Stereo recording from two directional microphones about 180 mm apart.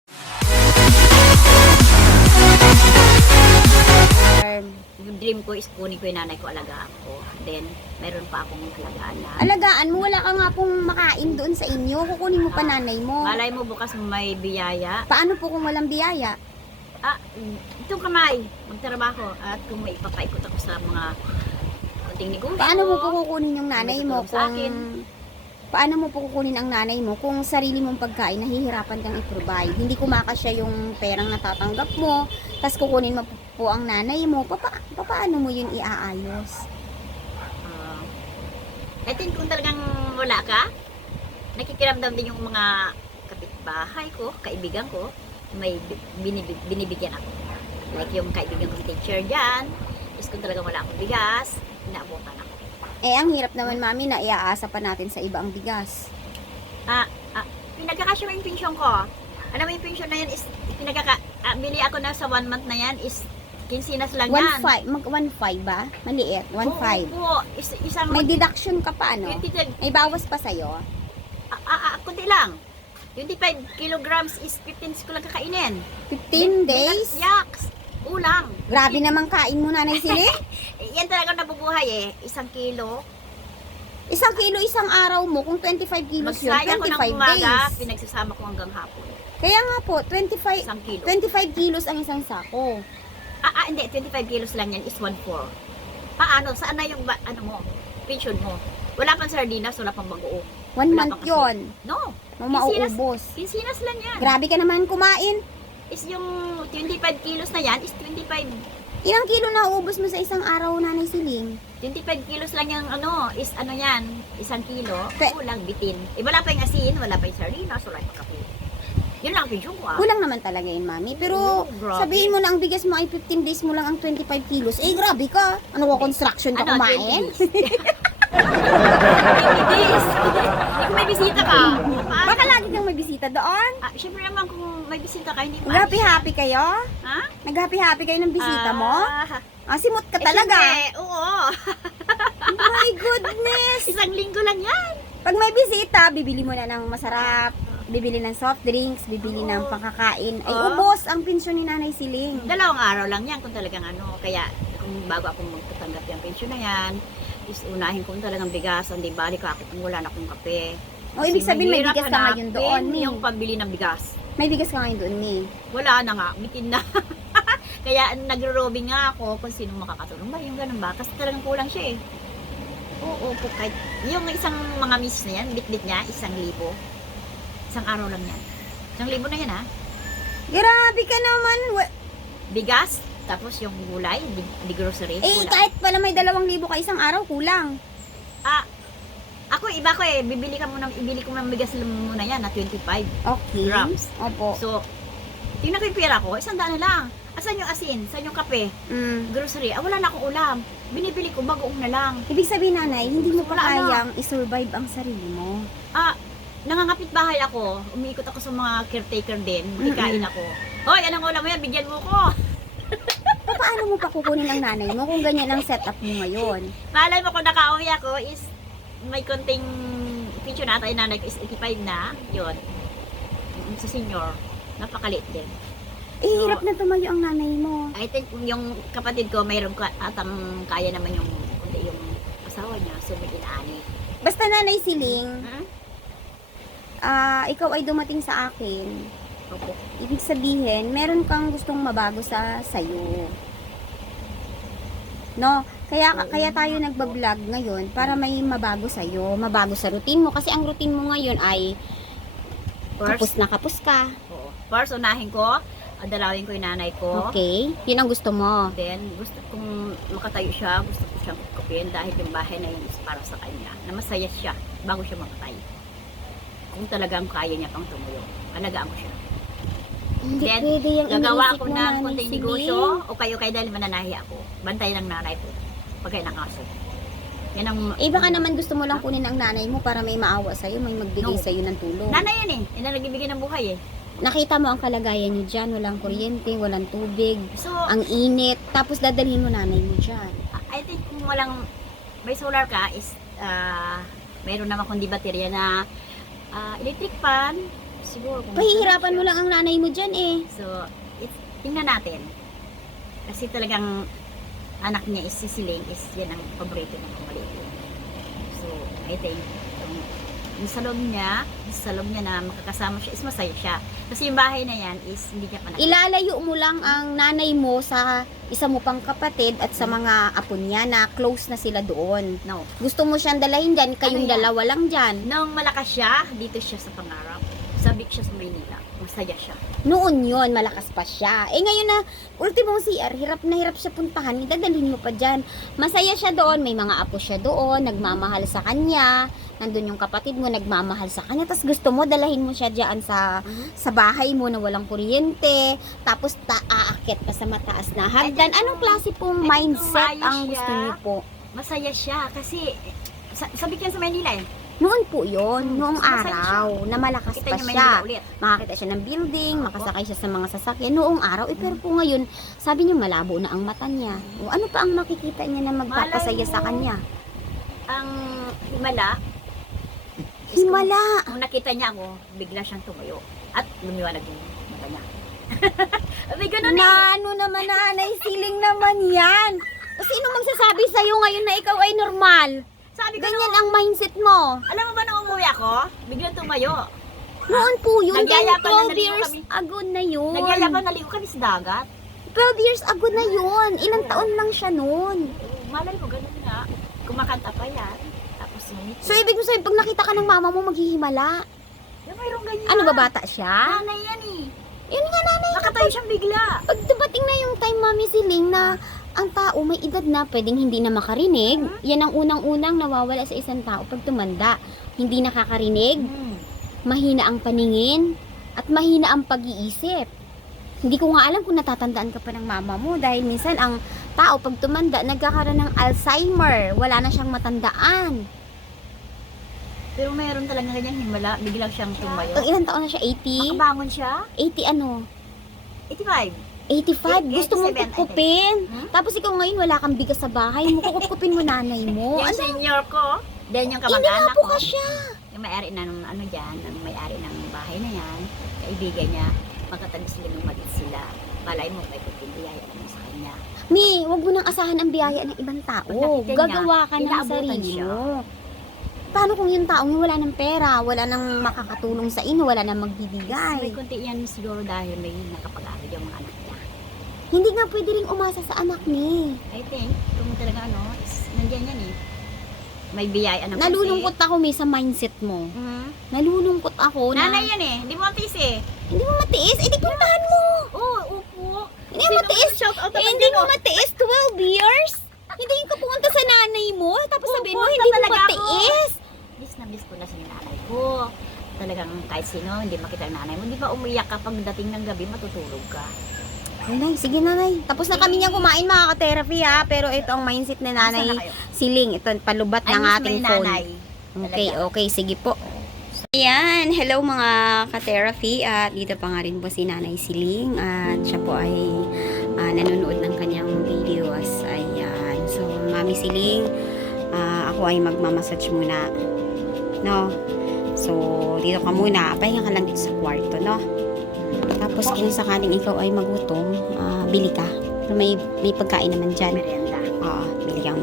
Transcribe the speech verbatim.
Yung dream ko is kunin ko yung nanay ko, alagaan ko. Then, meron pa akong alagaan na. Alagaan mo? Wala ka nga pong makain doon sa inyo. Kukunin mo pa nanay mo. Malay mo bukas may biyaya. Paano po kung walang biyaya? Ah, itong kamay. Magtrabaho. At kung may ipapaikot ako sa mga kunting negosyo. Paano mo po kukunin yung nanay mo kung... Paano mo po kukunin ang nanay mo kung sarili mong pagkain nahihirapan kang i-provide? Hindi kumakasya yung perang natatanggap mo, tapos kukunin mo po ang nanay mo. Pa, pa, pa paano mo yun iaayos? Uh, I think kung talagang wala ka, nakikiramdam din yung mga kapitbahay ko, kaibigan ko, may binibig, binibigyan ako. Like yung kaibigan ko teacher dyan, is kung talagang wala akong bigas, inaabutan ako. Eh, ang hirap naman, mami, na iaasa pa natin sa iba ang bigas. Ah, ah pinagkakasya mo yung pension ko. Alam mo yung pension na yan is, pinagkaka, ah, bili ako na sa one month na yan is, kinsinas lang one yan. Five, mag one five ba? Maliit, one oo, five. Oo, is, isang... May deduction ka pa, ano? May bawas pa sa'yo? Ah, ah, ah, kunti lang. twenty-five kilograms is fifteen ko lang kakainin. fifteen days? Yaks! Ulang. Grabe naman kain mo, Nanay Sili. Yan talagang nabubuhay eh. Isang kilo. Isang kilo, isang araw mo. Kung twenty-five kilos yun, twenty-five days. Umaga, pinagsasama ko hanggang hapon. Kaya nga po, twenty-five, kilo. twenty-five kilos ang isang sako. Ah, ah, hindi. twenty-five kilos lang yan is one four. Paano? Saan na yung, ano mo, pension mo? Wala pang sardinas, wala pang bagoong. One wala month yun. No. Mauubos. Kinsinas lang yan. Grabe ka naman kumain. Is yung twenty-five kilos na yan, is twenty-five. Ilang kilo na uubos mo sa isang araw, Nanay Siling? twenty-five kilos lang yung ano, is ano yan, isang kilo, Pe kulang bitin. Eh, wala pa yung asin, wala pa yung sardinas, wala pa yung kape. Yun lang ang ko ah. Kulang naman talaga yun, mami. Pero oh, sabihin mo na ang bigas mo ay fifteen days mo lang ang twenty-five kilos. Eh, grabe ka. Ano ko, construction ka ano, kumain? twenty days. Eh, kung may bisita ka. Paano? Baka lagi kang may bisita doon? Ah, syempre naman kung may bisita ka, hindi pa. Nag-happy-happy kayo? Ha? Nag-happy-happy kayo ng bisita ah, mo? Ah, simot ka eh, talaga. Syempre, oo. My goodness. Isang linggo lang yan. Pag may bisita, bibili mo na ng masarap. Bibili ng soft drinks, bibili oh. ng pangkakain. Ay, oh. ubos ang pensyon ni Nanay Siling. Dalawang araw lang yan kung talagang ano. Kaya, kung bago akong magtatanggap yung pensyon na yan, is unahin kung talagang bigas, hindi balik ako kung wala na akong kape. O, oh, ibig sabihin may bigas ka ngayon doon, Mi. Yung pagbili ng bigas. May bigas ka ngayon doon, Mi. Wala na nga, mitin na. Kaya nagro-robbing nga ako kung sino makakatulong ba, yung ganun ba? Kasi talagang kulang siya eh. Oo, po, kahit yung isang mga miss na yan, bit-bit niya, isang libo. Isang araw lang yan. Isang libo na yan ha. Grabe ka naman. Bigas, tapos yung gulay, di, di grocery. Eh, kulang. Kahit pala may dalawang libo ka isang araw, kulang. Ah, ako iba ko eh, bibili ka muna, ibili ko ng bigas muna yan na twenty-five okay. grams. Opo. So, tingnan ko yung pera ko, isang daan na lang. Asan yung asin? Saan yung kape? Mm. Grocery. Ah, wala na akong ulam. Binibili ko, bagoong na lang. Ibig sabihin, Nanay, hindi mo pa kayang i-survive ang sarili mo. Ah, nangangapit bahay ako, umiikot ako sa mga caretaker din, ikain ako. Hoy, anong ulam mo yan? Bigyan mo ko. Paano mo pa kukunin ang nanay mo kung ganyan ang setup mo ngayon? Malay mo kung nakauwi ako is may konting pension nata yung nanay ko is eighty-five na, yun. Sa senior, napakalit din. Eh, so, hirap na tumayo ang nanay mo. I think yung kapatid ko, mayroon ka atang kaya naman yung, yung asawa niya, so may inaani. Basta Nanay Siling, hmm? Uh, ikaw ay dumating sa akin. Okay. Ibig sabihin, meron kang gustong mabago sa sayo. No? Kaya kaya tayo nagba-vlog ngayon para may mabago sayo, mabago sa routine mo kasi ang routine mo ngayon ay first, kapos na kapos ka. Oo. First, unahin ko, dalawin ko yung nanay ko. Okay. Yun ang gusto mo. Then, gusto kung makatayo siya, gusto ko siyang kupin dahil yung bahay na yun is para sa kanya. Na masaya siya bago siya makatayo. Kung talagang kaya niya pang tumuyo, alagaan ko siya. Hindi then, pwede yung gagawa ako ng konting negosyo o kayo kayo dahil mananahi ako. Bantay ng nanay po. Pag kayo nakaso. Yan ang... Eh baka naman gusto mo lang kunin ang nanay mo para may maawa sa'yo, may magbigay no. sa'yo ng tulong. Nanay yan eh. Yan ang nagbibigay ng buhay eh. Nakita mo ang kalagayan niyo dyan. Walang kuryente, walang tubig, so, ang init. Tapos dadalhin mo nanay mo dyan. I think kung walang... May solar ka is... Uh, mayroon naman kundi baterya na uh, electric fan. Siguro kung pahihirapan mo lang ang nanay mo dyan eh. So, it's, tingnan natin. Kasi talagang anak niya is si Siling, is yan ang paborito ng maliit. So, I think, yung, yung sa loob niya, sa loob niya na makakasama siya, is masaya siya. Kasi yung bahay na yan is hindi niya pa nakita. Ilalayo mo lang ang nanay mo sa isa mo pang kapatid at sa mga apo niya na close na sila doon. No. Gusto mo siyang dalahin dyan, kayong ano dalawa lang dyan. Nung malakas siya, dito siya sa pangarap. Sabik siya sa Maynila. Masaya siya. Noon yon malakas pa siya. Eh ngayon na, ultimong C R, hirap na hirap siya puntahan, idadalhin mo pa dyan. Masaya siya doon, may mga apo siya doon, nagmamahal sa kanya, nandun yung kapatid mo, nagmamahal sa kanya, tapos gusto mo, dalahin mo siya dyan sa, mm-hmm. sa bahay mo na walang kuryente, tapos aaakit ka sa mataas na hagdan. Anong klase pong mindset ang gusto niyo po? Masaya siya, kasi, sabik yan sa Maynila eh. Noon po yun, noong araw, na malakas pa siya. Makakita siya ng building, makasakay siya sa mga sasakyan. Noong araw, eh, pero po ngayon, sabi niyo malabo na ang mata niya. O, ano pa ang makikita niya na magpapasaya sa kanya? Ang himala. Himala! Kung, kung nakita niya ako, bigla siyang tumuyo. At lumiwanag yung mata niya. Abi, ganun eh. Nano naman, nanay, Siling naman yan. O, sino magsasabi sa'yo ngayon na ikaw ay normal? Sabi ko, ganyan no, ang mindset mo. Alam mo ba nung umuwi ako? Biglang tumayo. Noon po yun. twelve years ago na yun. Nagyayapan naligo kami sa dagat. twelve years ago na yun. Ilang oh. taon lang siya noon. Malay mo, ganun nga. Kumakanta pa yan. Tapos yun. So, ibig mo sabihin, pag nakita ka ng mama mo, maghihimala. Yung mayroong ganyan. Ano ba, bata siya? Nanay yan eh. Yun nga, nanay. Nakatayo siyang bigla. Pag dumating na yung time, Mami Siling, na ang tao may edad na pwedeng hindi na makarinig, hmm? yan ang unang-unang nawawala sa isang tao pag tumanda. Hindi nakakarinig, hmm. mahina ang paningin, at mahina ang pag-iisip. Hindi ko nga alam kung natatandaan ka pa ng mama mo dahil minsan ang tao pag tumanda nagkakaroon ng Alzheimer, wala na siyang matandaan. Pero mayroon talaga ganyan himala, biglang siyang tumayo. Ilang taon na siya? eighty? Makabangon siya? eighty ano? eighty-five. eighty-five? Gusto mong kukupin? Hmm? Tapos ikaw ngayon wala kang bigas sa bahay mo, kukupin mo nanay mo. Yung ano? Senior ko, then yung kamag-anak ko. Hindi ka siya. Yung may-ari na ng ano dyan, yung may-ari ng bahay na yan, kaibigan niya, magkatabi sila nung malit sila. Balay mo, may kutin biyaya naman sa kanya. Mi, huwag mo nang asahan ang biyaya ng ibang tao. Gagawa ka ng sarili mo. Paano kung yung taong wala ng pera, wala nang makakatulong sa inyo, wala nang magbibigay? May kunti yan siguro dahil may nakapag-aral yung mga anak niya. Hindi nga pwede rin umasa sa anak ni. I think, kung talaga ano, nandiyan yan eh. May biyaya na. Nalulungkot ako may sa mindset mo. Mm-hmm. Nalulungkot ako na... Nanay yan eh, hindi mo matiis eh. Hindi mo matiis? Eh di puntahan mo. Oo, oh, upo. Hindi mo matiis? Eh, hindi mo matiis? twelve years? Hindi ka pumunta sa nanay mo? Tapos sabihin mo, hindi mo matiis? Bis na bis ko na sa nanay ko. Talagang kahit sino, hindi makita ang nanay mo. Di ba umiyak kapag dating ng gabi, matutulog ka? Nanay, sige nanay. Tapos na kami niyang kumain, makaka-therapy ha. Pero ito ang mindset ni nanay Siling. Ito, palubat ng ating phone. Okay, okay. Sige po. Ayan. Hello mga ka-therapy. At dito pa nga rin po si nanay Siling. At siya po ay uh, nanonood ng kanyang videos. Ayan. So, Mami Siling, uh, ako ay magmamassage muna. No? So, dito ka muna. Pahinga ka lang dito sa kwarto, no? Tapos kung sakaling ikaw ay magutom, uh, bili ka. Pero may, may pagkain naman dyan. Merienda. Oo, bili kang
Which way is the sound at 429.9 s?
10° left (ahead or behind).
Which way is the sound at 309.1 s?
10° left (ahead or behind).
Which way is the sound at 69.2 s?
10° left (ahead or behind).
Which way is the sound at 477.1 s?
10° left (ahead or behind).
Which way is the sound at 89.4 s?
15° left (ahead or behind).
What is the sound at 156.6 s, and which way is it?
Speech, 10° left (ahead or behind).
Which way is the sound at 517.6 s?
15° left (ahead or behind).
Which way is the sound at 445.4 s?
5° left (ahead or behind).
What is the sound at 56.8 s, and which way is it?
Quack, 10° left (ahead or behind).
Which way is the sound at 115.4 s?
10° left (ahead or behind).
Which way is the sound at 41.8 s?
5° left (ahead or behind).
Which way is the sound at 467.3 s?
20° left (ahead or behind).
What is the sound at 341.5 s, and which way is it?
Speech, 10° left (ahead or behind).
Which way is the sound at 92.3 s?
25° left (ahead or behind).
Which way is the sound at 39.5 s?
10° left (ahead or behind).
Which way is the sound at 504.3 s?
Centre (ahead or behind).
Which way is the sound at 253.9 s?
35° left (ahead or behind).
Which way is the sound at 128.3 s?
Centre (ahead or behind).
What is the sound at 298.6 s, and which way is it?
A woman's voice, 25° left (ahead or behind).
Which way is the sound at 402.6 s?
25° left (ahead or behind).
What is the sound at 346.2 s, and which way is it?
A woman's voice, 20° left (ahead or behind).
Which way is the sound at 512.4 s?
10° left (ahead or behind).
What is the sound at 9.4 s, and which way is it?
Speech, 20° left (ahead or behind).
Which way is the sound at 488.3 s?
30° left (ahead or behind).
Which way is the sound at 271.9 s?
30° left (ahead or behind).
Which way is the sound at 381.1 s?
5° right (ahead or behind).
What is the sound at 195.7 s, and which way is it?
A woman's voice, 10° left (ahead or behind).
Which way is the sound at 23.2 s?
15° left (ahead or behind).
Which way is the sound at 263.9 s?
10° left (ahead or behind).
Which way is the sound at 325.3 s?
15° left (ahead or behind).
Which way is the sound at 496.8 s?
15° left (ahead or behind).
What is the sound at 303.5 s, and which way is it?
A woman's voice, 10° left (ahead or behind).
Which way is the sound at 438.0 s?
35° left (ahead or behind).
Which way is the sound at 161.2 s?
15° left (ahead or behind).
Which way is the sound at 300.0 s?
25° left (ahead or behind).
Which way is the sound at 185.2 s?
15° left (ahead or behind).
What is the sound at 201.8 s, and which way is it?
A woman's voice, 10° left (ahead or behind).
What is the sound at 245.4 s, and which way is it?
A woman's voice, 15° left (ahead or behind).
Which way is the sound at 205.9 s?
10° left (ahead or behind).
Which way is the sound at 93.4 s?
10° left (ahead or behind).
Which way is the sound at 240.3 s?
15° left (ahead or behind).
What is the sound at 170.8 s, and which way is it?
A woman's voice, 10° left (ahead or behind).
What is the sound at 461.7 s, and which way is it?
A woman's voice, 15° left (ahead or behind).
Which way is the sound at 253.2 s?
35° left (ahead or behind).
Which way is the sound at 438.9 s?
25° left (ahead or behind).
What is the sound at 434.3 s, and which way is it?
A woman's voice, 30° left (ahead or behind).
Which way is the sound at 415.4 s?
35° left (ahead or behind).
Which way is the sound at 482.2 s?
25° left (ahead or behind).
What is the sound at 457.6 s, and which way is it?
A woman's voice, 10° left (ahead or behind).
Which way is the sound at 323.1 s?
20° left (ahead or behind).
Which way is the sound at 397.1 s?
10° left (ahead or behind).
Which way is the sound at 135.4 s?
10° left (ahead or behind).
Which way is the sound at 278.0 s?
25° left (ahead or behind).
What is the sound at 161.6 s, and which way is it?
A woman's voice, 10° left (ahead or behind).